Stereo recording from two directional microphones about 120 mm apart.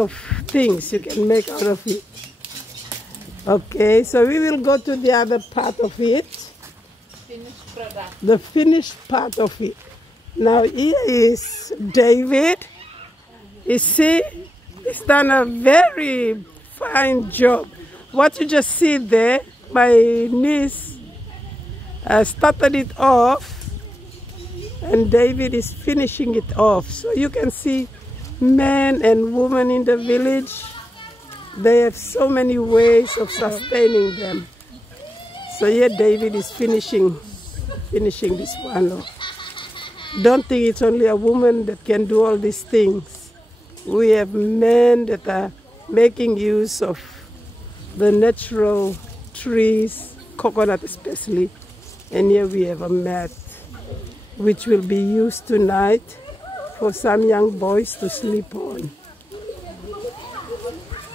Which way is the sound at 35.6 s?
5° left (ahead or behind).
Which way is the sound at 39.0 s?
40° left (ahead or behind).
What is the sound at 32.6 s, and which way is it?
Speech, 40° left (ahead or behind).